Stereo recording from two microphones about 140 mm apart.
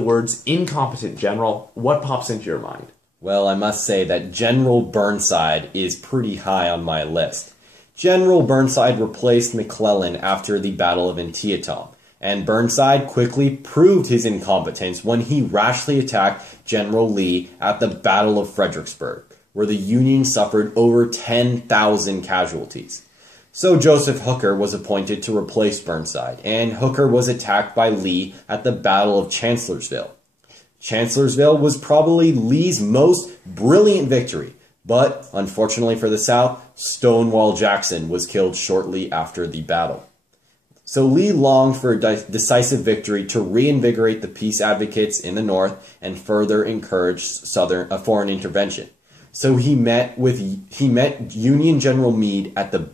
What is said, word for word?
words incompetent general, what pops into your mind? Well, I must say that General Burnside is pretty high on my list. General Burnside replaced McClellan after the Battle of Antietam, and Burnside quickly proved his incompetence when he rashly attacked General Lee at the Battle of Fredericksburg, where the Union suffered over ten thousand casualties. So Joseph Hooker was appointed to replace Burnside, and Hooker was attacked by Lee at the Battle of Chancellorsville. Chancellorsville was probably Lee's most brilliant victory, but unfortunately for the South, Stonewall Jackson was killed shortly after the battle. So Lee longed for a decisive victory to reinvigorate the peace advocates in the North and further encourage Southern uh, foreign intervention. So he met with he met Union General Meade at the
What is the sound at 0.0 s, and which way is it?
Speech, 10° left (ahead or behind).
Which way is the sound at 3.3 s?
15° right (ahead or behind).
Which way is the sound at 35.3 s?
20° right (ahead or behind).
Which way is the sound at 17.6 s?
20° right (ahead or behind).